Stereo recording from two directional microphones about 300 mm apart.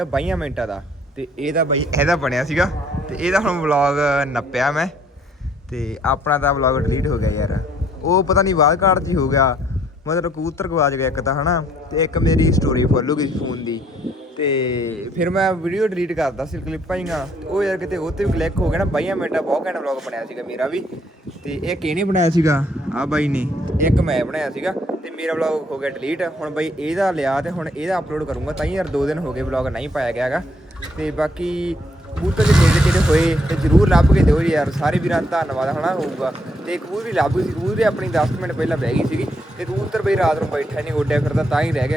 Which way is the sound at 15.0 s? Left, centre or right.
Centre.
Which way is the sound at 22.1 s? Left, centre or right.
Centre.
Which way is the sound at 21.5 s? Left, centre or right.
Centre.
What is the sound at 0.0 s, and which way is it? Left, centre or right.
A man's voice, centre.